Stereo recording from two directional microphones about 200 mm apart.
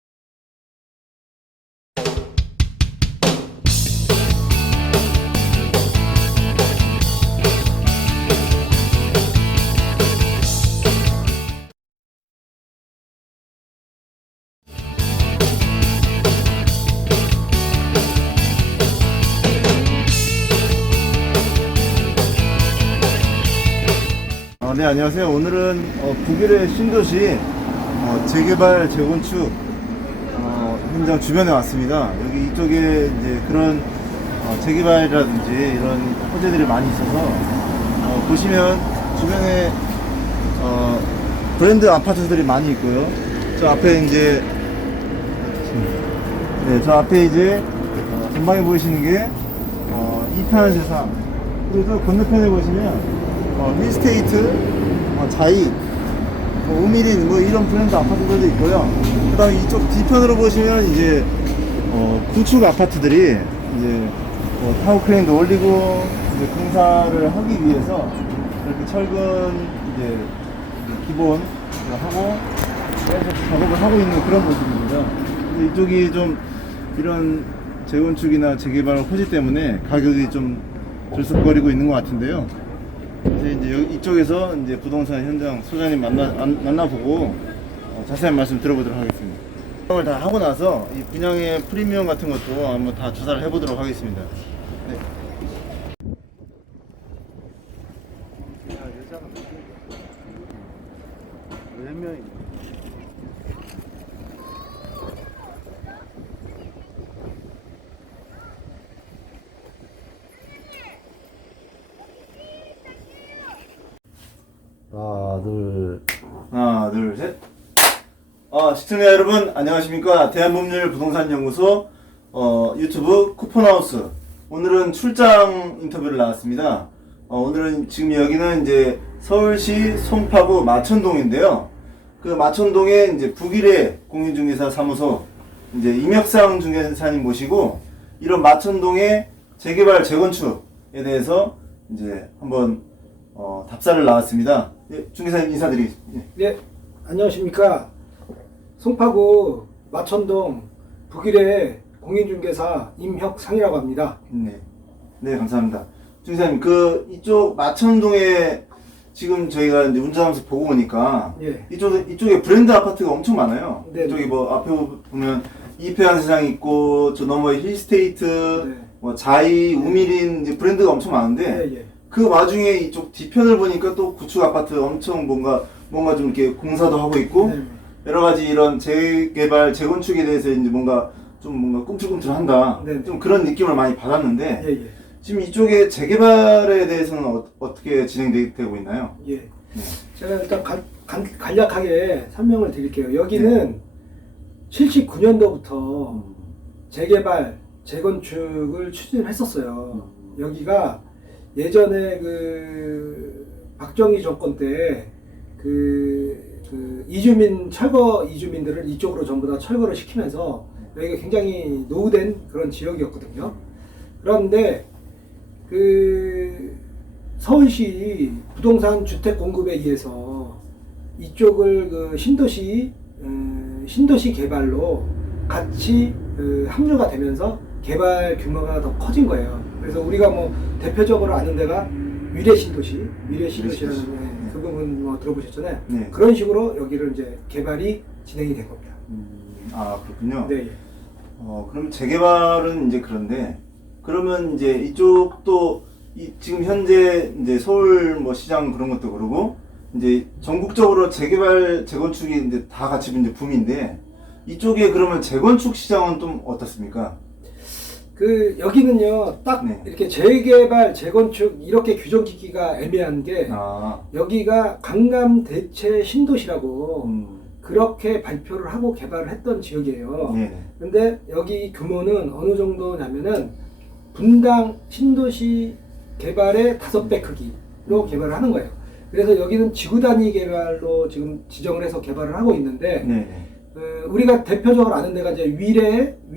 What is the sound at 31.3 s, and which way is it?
Speech, 15° right (ahead or behind).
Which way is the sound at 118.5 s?
5° left (ahead or behind).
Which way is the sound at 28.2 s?
15° right (ahead or behind).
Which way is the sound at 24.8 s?
10° right (ahead or behind).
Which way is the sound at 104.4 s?
50° right (ahead or behind).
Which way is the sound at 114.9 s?
15° left (ahead or behind).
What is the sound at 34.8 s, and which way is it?
Speech, 5° right (ahead or behind).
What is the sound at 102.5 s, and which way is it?
Vehicle, 35° right (ahead or behind).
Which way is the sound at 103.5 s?
50° right (ahead or behind).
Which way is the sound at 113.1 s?
40° right (ahead or behind).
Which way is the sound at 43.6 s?
55° right (ahead or behind).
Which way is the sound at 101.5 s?
20° right (ahead or behind).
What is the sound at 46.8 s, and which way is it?
Speech, 5° right (ahead or behind).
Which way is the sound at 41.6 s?
20° left (ahead or behind).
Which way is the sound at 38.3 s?
10° right (ahead or behind).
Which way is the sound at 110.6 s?
50° right (ahead or behind).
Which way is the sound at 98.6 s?
35° right (ahead or behind).